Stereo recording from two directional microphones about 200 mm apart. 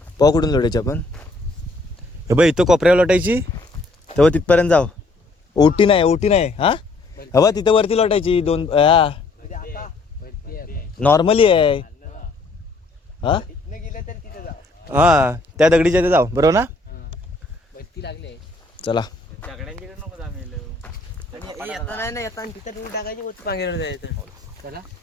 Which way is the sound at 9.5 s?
40° left (ahead or behind).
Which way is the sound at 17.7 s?
55° left (ahead or behind).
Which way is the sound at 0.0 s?
20° left (ahead or behind).